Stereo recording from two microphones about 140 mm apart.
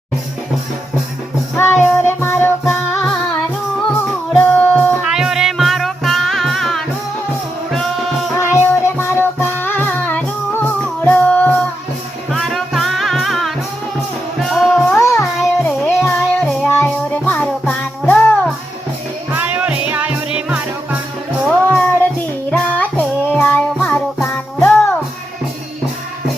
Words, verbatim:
આયો રે મારો કાનુડો, આયો રે મારો કાનુડો, આયો રે મારો કાનુડો, મારો કાનુડો, આયો રે આયો રે આયો રે મારો કાનુડો, આયો રે આયો રે મારો કાનુડો, અડધી રાતે આયો મારો કાનુડો.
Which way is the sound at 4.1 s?
5° left (ahead or behind).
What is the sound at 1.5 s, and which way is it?
Music, 15° left (ahead or behind).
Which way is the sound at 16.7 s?
15° left (ahead or behind).